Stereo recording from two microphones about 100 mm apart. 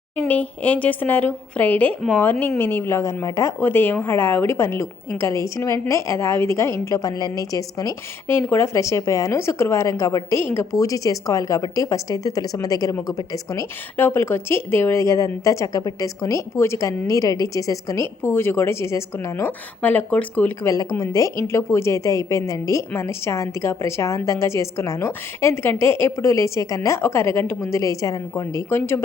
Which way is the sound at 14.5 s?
25° left (ahead or behind).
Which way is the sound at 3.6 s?
20° left (ahead or behind).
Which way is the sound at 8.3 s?
25° left (ahead or behind).